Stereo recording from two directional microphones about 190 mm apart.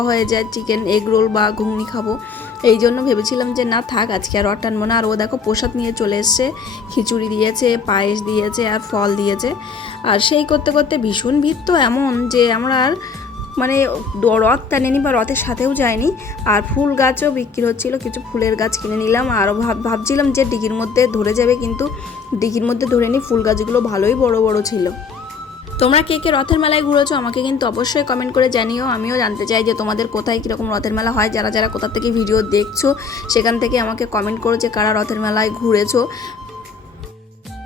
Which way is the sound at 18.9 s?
15° left (ahead or behind).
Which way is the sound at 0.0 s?
20° left (ahead or behind).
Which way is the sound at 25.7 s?
30° left (ahead or behind).